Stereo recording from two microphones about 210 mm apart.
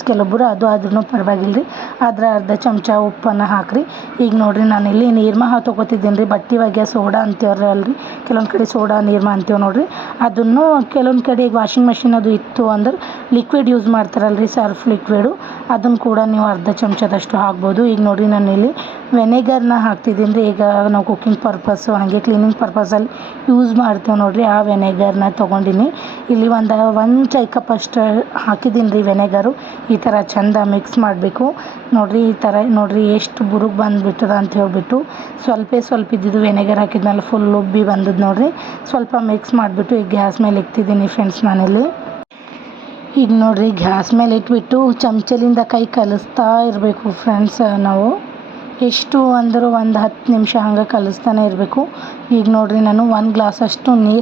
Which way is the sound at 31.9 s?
10° right (ahead or behind).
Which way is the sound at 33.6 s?
5° left (ahead or behind).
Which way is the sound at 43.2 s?
15° right (ahead or behind).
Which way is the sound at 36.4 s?
5° right (ahead or behind).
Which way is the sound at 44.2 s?
15° right (ahead or behind).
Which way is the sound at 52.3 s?
10° right (ahead or behind).